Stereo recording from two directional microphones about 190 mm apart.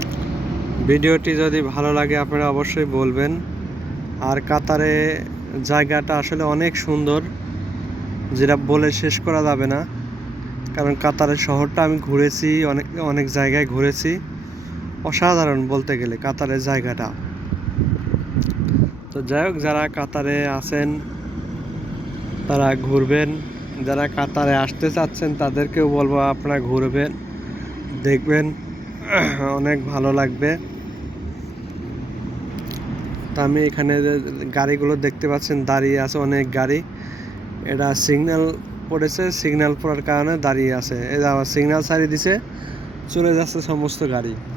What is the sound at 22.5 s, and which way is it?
Speech, 5° right (ahead or behind).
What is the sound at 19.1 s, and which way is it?
Speech, 10° right (ahead or behind).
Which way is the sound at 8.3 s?
15° right (ahead or behind).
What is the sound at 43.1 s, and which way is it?
Speech, 35° right (ahead or behind).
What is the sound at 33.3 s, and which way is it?
Speech, 25° right (ahead or behind).